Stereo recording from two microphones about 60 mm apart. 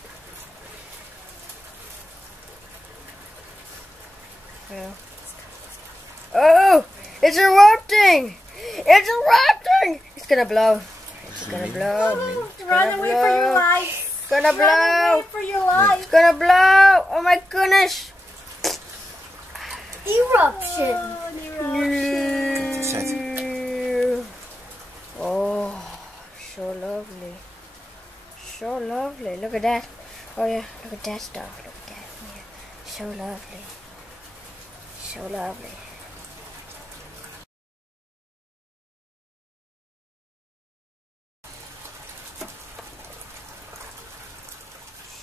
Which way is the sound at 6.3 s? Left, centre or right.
Centre.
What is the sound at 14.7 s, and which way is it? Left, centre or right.
Speech, centre.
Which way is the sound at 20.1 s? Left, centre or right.
Right.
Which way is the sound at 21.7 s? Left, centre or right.
Centre.